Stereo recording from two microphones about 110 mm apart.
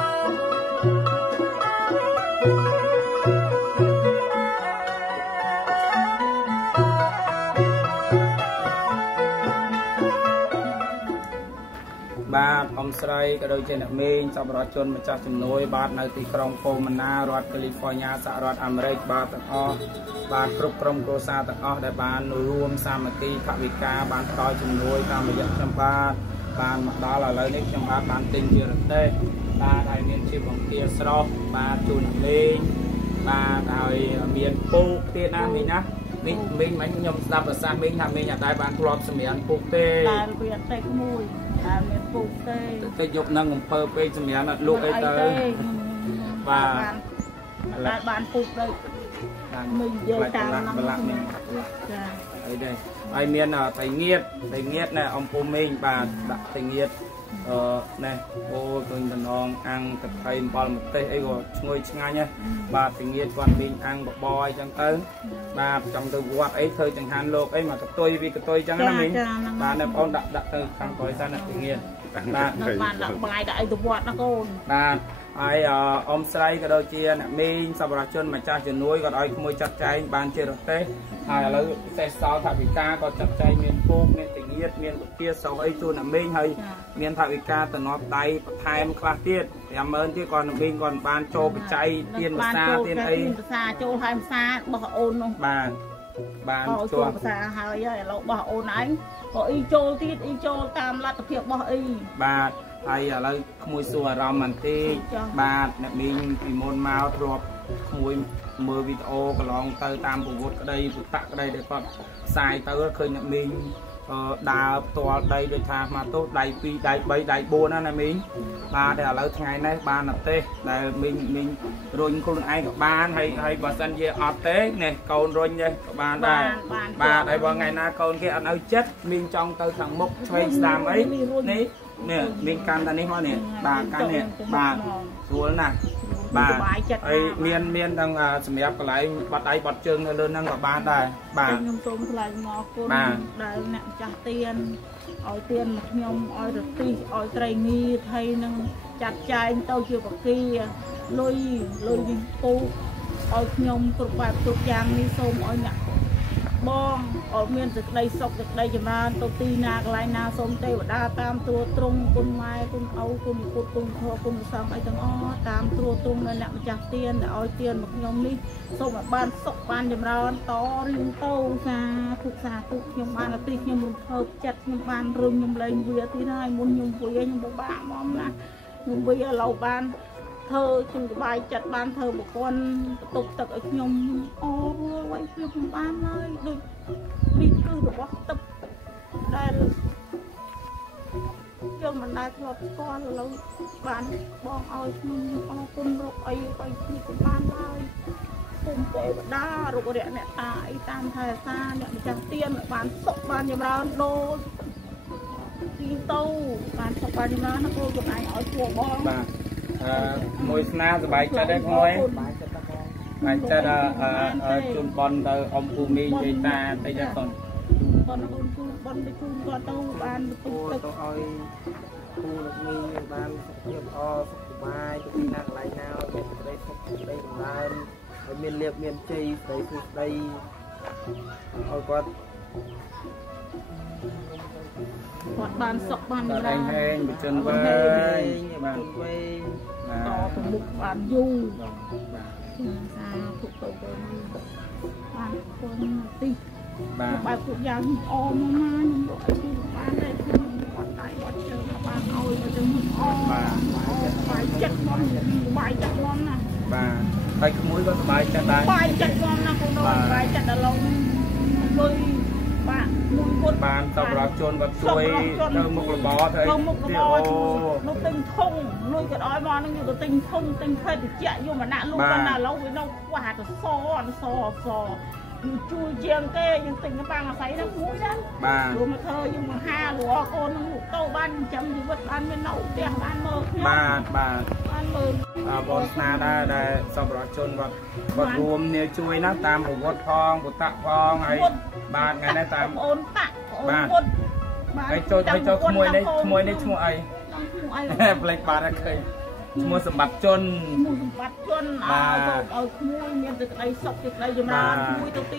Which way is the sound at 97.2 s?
Centre (ahead or behind).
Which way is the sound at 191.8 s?
Centre (ahead or behind).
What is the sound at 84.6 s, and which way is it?
Speech, 25° right (ahead or behind).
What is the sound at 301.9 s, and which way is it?
Speech, 35° right (ahead or behind).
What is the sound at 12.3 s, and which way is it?
Speech, 30° right (ahead or behind).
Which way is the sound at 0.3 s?
25° left (ahead or behind).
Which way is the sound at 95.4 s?
20° right (ahead or behind).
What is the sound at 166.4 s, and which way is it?
A woman's voice, centre (ahead or behind).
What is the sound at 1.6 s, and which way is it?
Music, 15° right (ahead or behind).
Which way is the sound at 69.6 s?
30° right (ahead or behind).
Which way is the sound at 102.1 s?
25° right (ahead or behind).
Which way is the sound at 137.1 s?
25° right (ahead or behind).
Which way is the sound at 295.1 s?
25° right (ahead or behind).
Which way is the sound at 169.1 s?
Centre (ahead or behind).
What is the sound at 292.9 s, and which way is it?
Speech, 5° right (ahead or behind).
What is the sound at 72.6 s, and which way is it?
Speech, 5° left (ahead or behind).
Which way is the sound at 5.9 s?
25° right (ahead or behind).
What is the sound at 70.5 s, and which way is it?
Speech, 20° right (ahead or behind).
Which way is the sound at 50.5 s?
25° right (ahead or behind).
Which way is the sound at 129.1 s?
40° right (ahead or behind).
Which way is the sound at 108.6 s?
25° right (ahead or behind).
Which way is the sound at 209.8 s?
30° right (ahead or behind).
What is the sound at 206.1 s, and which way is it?
Speech, centre (ahead or behind).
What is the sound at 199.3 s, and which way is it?
Speech, 5° right (ahead or behind).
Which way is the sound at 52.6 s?
30° right (ahead or behind).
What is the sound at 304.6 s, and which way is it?
Speech, 25° right (ahead or behind).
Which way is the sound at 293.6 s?
25° right (ahead or behind).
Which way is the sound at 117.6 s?
25° right (ahead or behind).